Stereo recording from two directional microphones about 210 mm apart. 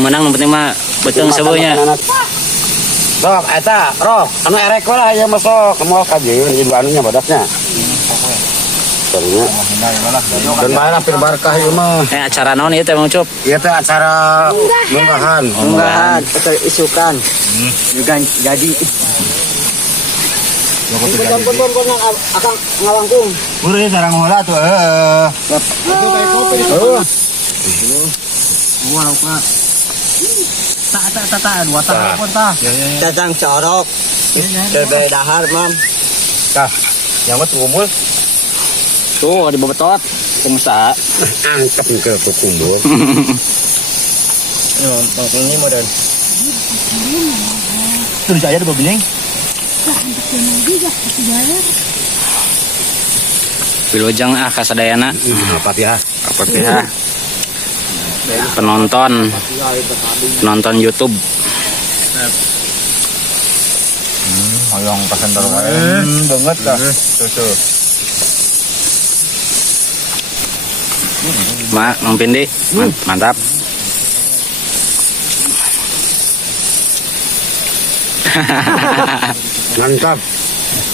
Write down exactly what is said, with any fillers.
menang yang penting mah beteng sebuahnya. Sok eta roh anu erek lah ya masuk mau kajian di anunya badaknya. Dan bae hampir barkah ieu mah. Eh acara naon ieu teh Mang Ucup? Ieu teh acara munggahan. Munggahan atau isukan. Juga jadi. Pon-pon akang ngawangkung. Urang sareng heula tuh heuh. Itu kayak kopi. Heuh. Wah laukna. Tak tak tak tak dua tak pun tak. Cacang corok. Bebe dahar mam. Tah. Yang mah kumpul. Tuh di bebetot pengusaha. Angkat ke kumpul. Yo, bang ini modern. Terus aja ada bening. Wilujeng ah kasadayana. Apa pihak? Apa pihak? Penonton penonton YouTube. Hmm, hoyong pasenter wae. Hmm, banget dah. Tuh. Mak, Mang Pindi. Mantap. Mantap.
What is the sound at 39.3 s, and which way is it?
Speech, 40° left (ahead or behind).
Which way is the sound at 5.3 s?
10° left (ahead or behind).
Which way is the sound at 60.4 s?
Centre (ahead or behind).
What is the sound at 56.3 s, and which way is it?
Speech, 5° right (ahead or behind).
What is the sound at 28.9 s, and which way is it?
Speech, centre (ahead or behind).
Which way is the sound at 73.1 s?
5° right (ahead or behind).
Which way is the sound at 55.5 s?
45° right (ahead or behind).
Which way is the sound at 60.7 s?
5° right (ahead or behind).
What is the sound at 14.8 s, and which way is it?
Speech, 35° right (ahead or behind).